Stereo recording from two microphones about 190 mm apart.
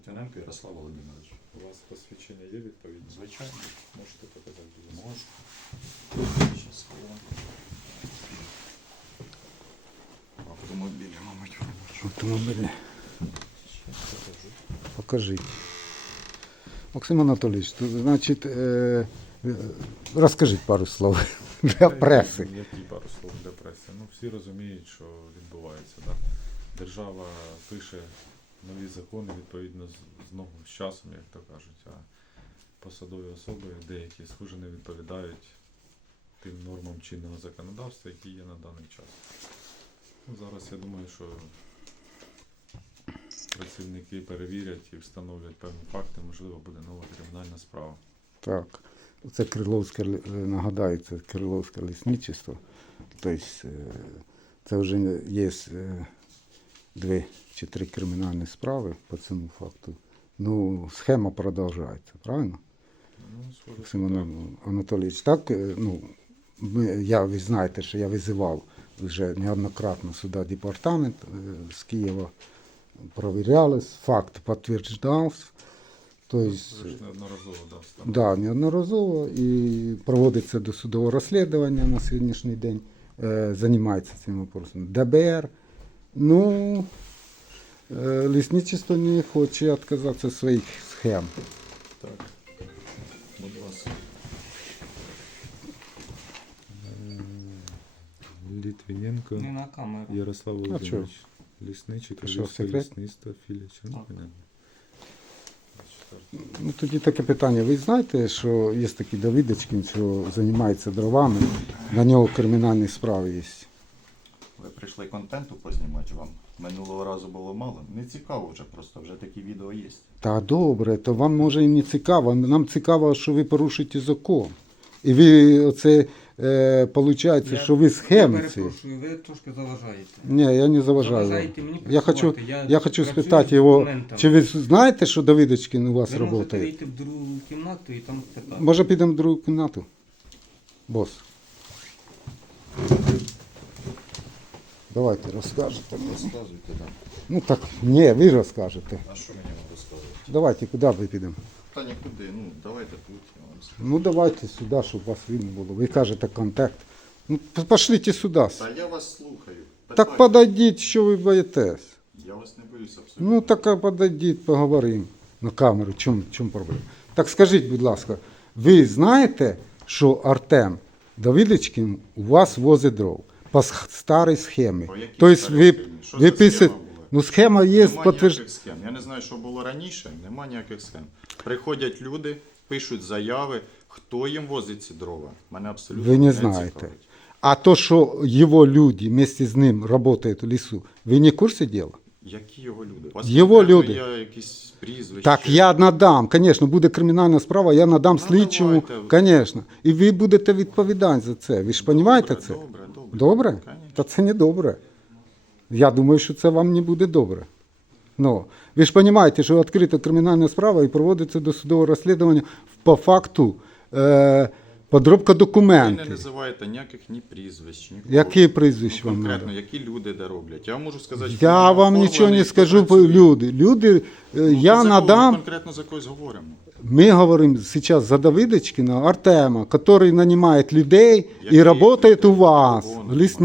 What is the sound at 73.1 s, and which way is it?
Speech, 25° right (ahead or behind).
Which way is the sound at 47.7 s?
5° left (ahead or behind).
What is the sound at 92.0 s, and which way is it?
Music, 25° left (ahead or behind).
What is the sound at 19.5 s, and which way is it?
Speech, 20° left (ahead or behind).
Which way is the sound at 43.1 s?
Centre (ahead or behind).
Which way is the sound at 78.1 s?
5° right (ahead or behind).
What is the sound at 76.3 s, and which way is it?
Speech, 20° right (ahead or behind).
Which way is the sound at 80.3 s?
10° right (ahead or behind).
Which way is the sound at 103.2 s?
75° left (ahead or behind).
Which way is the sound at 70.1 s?
5° right (ahead or behind).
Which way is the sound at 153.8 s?
10° right (ahead or behind).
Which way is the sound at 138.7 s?
Centre (ahead or behind).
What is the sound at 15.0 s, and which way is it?
Speech, 10° right (ahead or behind).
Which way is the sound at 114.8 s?
10° left (ahead or behind).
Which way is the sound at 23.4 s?
10° left (ahead or behind).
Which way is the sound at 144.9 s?
30° right (ahead or behind).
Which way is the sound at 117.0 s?
10° left (ahead or behind).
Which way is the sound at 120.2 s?
5° left (ahead or behind).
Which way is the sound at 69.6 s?
20° right (ahead or behind).